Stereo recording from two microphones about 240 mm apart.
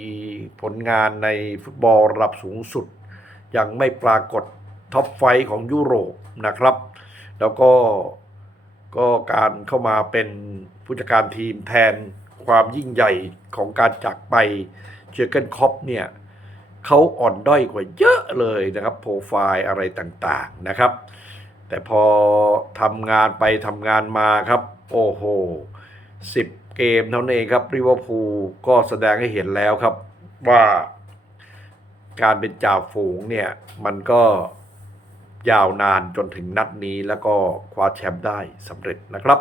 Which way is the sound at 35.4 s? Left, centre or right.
Centre.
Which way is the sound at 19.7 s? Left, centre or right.
Centre.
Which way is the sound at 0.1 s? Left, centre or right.
Right.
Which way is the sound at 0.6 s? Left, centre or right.
Centre.